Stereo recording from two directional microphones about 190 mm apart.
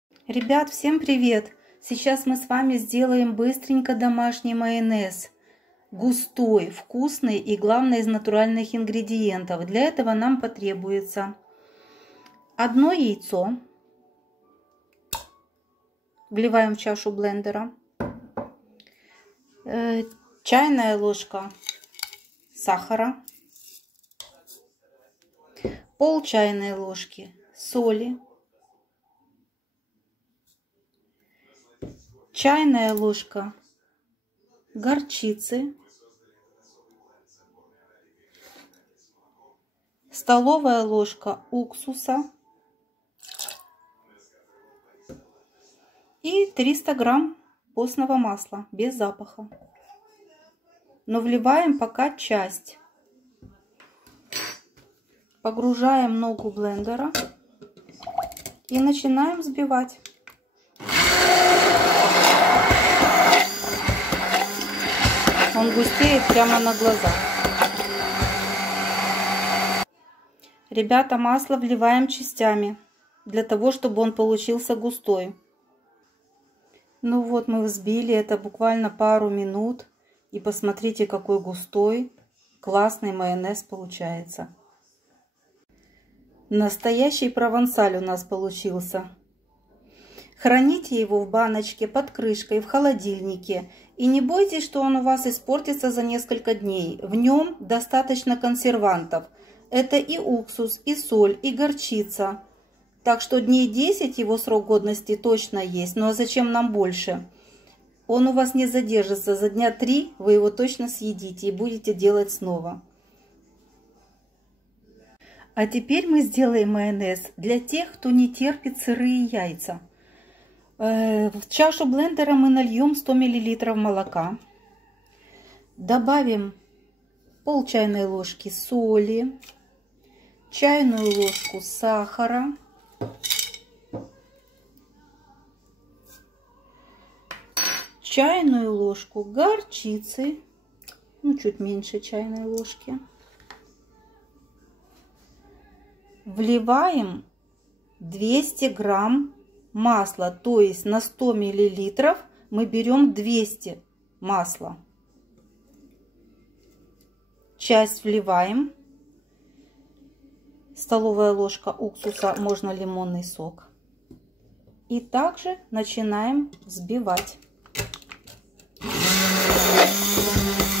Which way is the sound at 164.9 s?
10° right (ahead or behind).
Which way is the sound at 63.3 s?
Centre (ahead or behind).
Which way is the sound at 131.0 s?
Centre (ahead or behind).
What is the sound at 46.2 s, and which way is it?
A woman's voice, 5° right (ahead or behind).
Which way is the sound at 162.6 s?
10° right (ahead or behind).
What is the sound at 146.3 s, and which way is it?
Speech, 10° right (ahead or behind).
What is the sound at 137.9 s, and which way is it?
Speech, 30° right (ahead or behind).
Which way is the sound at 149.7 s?
10° right (ahead or behind).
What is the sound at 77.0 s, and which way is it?
Speech, 15° right (ahead or behind).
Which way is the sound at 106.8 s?
15° right (ahead or behind).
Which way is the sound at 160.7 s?
10° right (ahead or behind).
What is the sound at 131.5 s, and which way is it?
Speech, 20° right (ahead or behind).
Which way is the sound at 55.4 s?
10° right (ahead or behind).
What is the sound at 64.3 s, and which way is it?
Blender, centre (ahead or behind).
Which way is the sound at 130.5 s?
20° right (ahead or behind).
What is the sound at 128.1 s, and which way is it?
Speech, 15° right (ahead or behind).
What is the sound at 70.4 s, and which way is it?
Speech, 5° right (ahead or behind).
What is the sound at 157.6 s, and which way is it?
Speech, 10° right (ahead or behind).